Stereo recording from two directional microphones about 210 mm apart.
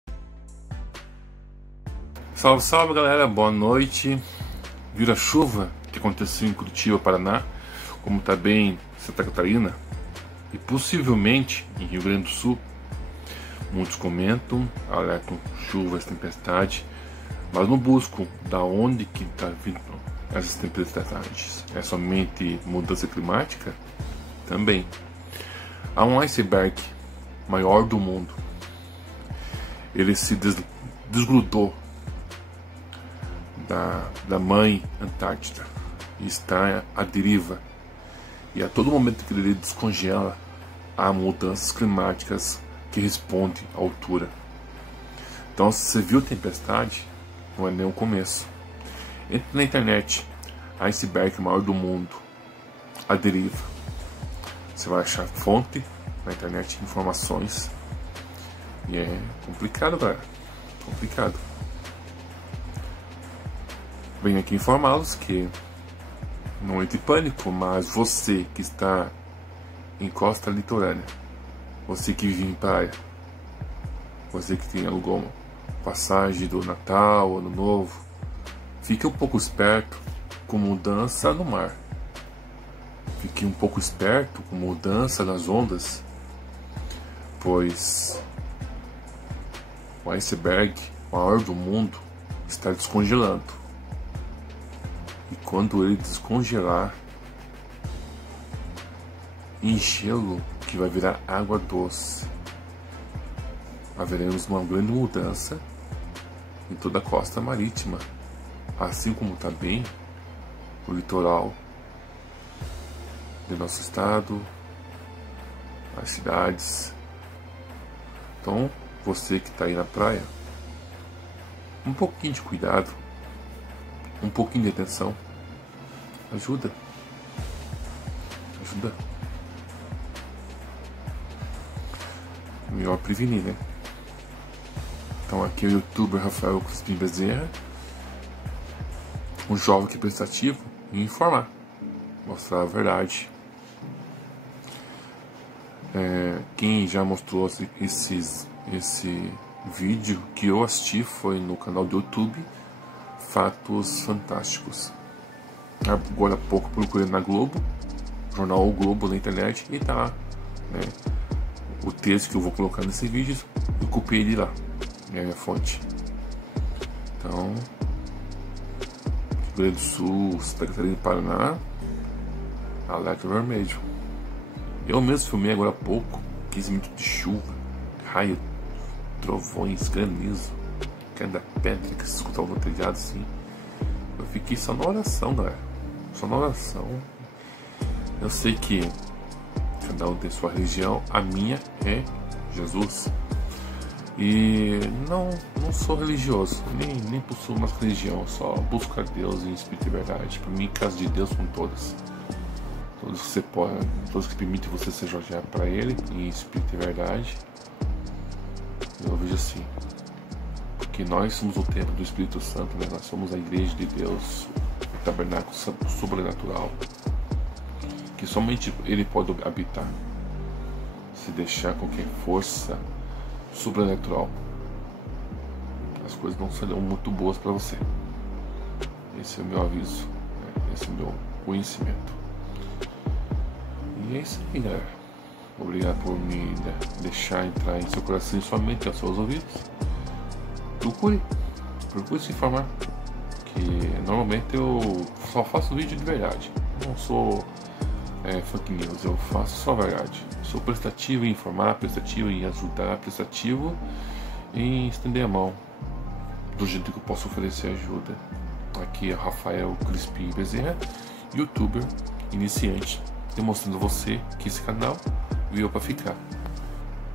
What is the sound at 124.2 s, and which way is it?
Speech, 15° left (ahead or behind).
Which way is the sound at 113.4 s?
15° left (ahead or behind).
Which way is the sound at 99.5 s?
15° left (ahead or behind).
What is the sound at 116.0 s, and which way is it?
Speech, 15° left (ahead or behind).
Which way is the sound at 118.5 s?
15° left (ahead or behind).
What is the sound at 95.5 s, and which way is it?
Speech, 15° left (ahead or behind).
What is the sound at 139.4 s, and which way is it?
Speech, 15° left (ahead or behind).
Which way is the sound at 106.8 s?
15° left (ahead or behind).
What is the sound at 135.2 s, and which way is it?
Speech, 15° left (ahead or behind).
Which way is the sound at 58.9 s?
15° left (ahead or behind).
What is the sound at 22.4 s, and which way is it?
Speech, 15° left (ahead or behind).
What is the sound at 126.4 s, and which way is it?
Speech, 15° left (ahead or behind).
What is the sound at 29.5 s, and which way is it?
Speech, 15° left (ahead or behind).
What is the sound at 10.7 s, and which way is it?
Speech, 10° left (ahead or behind).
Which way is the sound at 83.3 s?
15° left (ahead or behind).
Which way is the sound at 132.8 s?
15° left (ahead or behind).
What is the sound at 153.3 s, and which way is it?
Speech, 15° left (ahead or behind).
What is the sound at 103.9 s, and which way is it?
Speech, 15° left (ahead or behind).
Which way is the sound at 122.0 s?
15° left (ahead or behind).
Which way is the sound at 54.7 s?
15° left (ahead or behind).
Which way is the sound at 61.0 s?
15° left (ahead or behind).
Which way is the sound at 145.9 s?
15° left (ahead or behind).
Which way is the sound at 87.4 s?
15° left (ahead or behind).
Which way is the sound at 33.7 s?
15° left (ahead or behind).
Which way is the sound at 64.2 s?
15° left (ahead or behind).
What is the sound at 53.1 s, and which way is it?
Speech, 15° left (ahead or behind).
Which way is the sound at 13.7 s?
10° left (ahead or behind).